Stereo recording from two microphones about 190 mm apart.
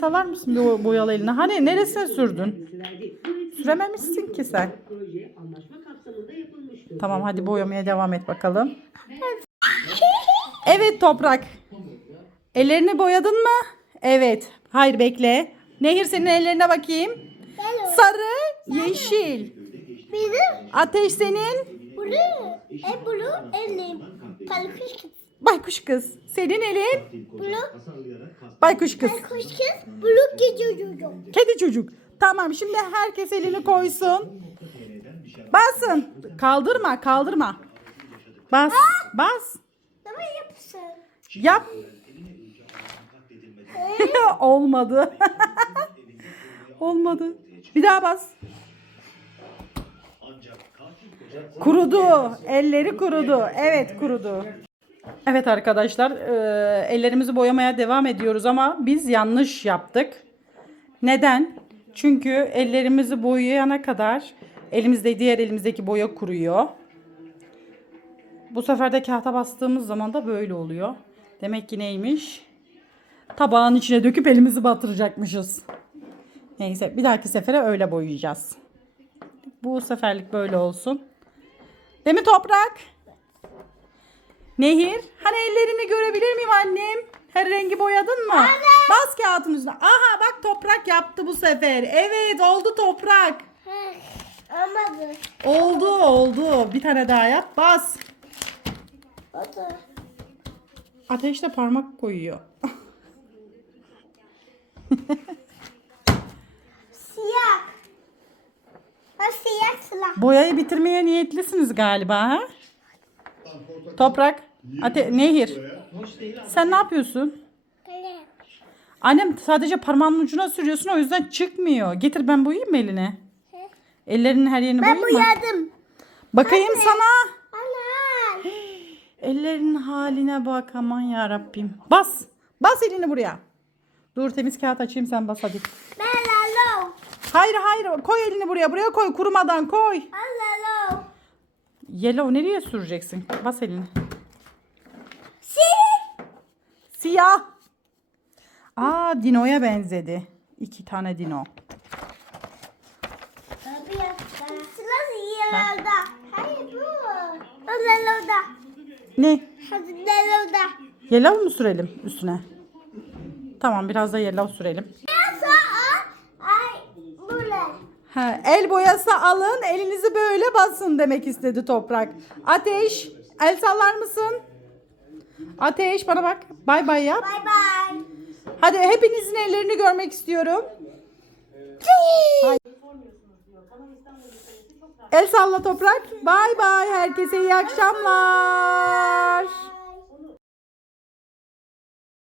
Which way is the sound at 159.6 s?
50° left (ahead or behind).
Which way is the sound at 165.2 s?
15° left (ahead or behind).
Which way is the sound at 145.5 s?
25° left (ahead or behind).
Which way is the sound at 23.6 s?
65° left (ahead or behind).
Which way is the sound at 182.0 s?
25° right (ahead or behind).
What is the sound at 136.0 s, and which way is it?
Child singing, 10° left (ahead or behind).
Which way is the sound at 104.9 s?
5° right (ahead or behind).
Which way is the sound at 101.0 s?
35° right (ahead or behind).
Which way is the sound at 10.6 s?
5° right (ahead or behind).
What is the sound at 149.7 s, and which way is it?
A woman's voice, centre (ahead or behind).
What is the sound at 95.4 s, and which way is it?
Speech, 40° right (ahead or behind).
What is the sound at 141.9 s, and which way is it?
Speech, 5° right (ahead or behind).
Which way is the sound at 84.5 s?
Centre (ahead or behind).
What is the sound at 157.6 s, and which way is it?
A child's voice, 10° left (ahead or behind).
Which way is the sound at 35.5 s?
10° right (ahead or behind).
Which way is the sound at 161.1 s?
10° right (ahead or behind).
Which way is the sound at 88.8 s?
10° right (ahead or behind).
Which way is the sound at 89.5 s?
30° right (ahead or behind).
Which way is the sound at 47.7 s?
10° right (ahead or behind).